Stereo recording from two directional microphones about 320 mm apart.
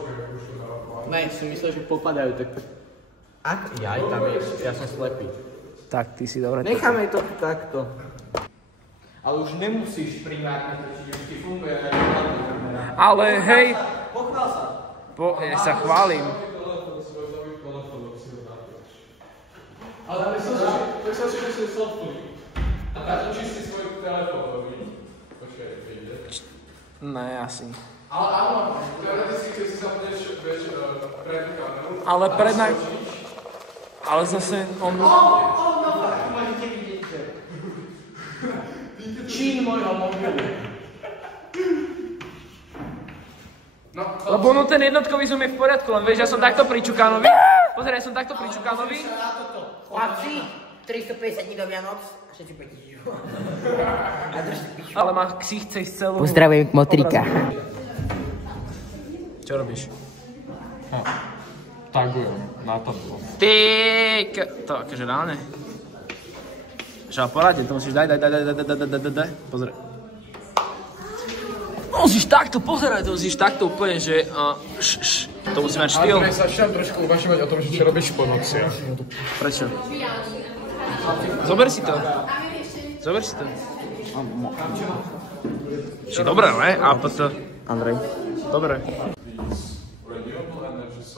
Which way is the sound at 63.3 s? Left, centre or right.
Centre.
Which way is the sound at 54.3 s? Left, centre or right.
Centre.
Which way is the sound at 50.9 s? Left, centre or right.
Centre.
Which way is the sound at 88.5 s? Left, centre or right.
Centre.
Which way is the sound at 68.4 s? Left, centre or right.
Centre.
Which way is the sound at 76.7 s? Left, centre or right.
Left.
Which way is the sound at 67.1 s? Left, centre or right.
Centre.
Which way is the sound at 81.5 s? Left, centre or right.
Centre.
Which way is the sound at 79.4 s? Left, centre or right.
Centre.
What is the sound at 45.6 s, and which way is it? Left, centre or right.
A man's voice, centre.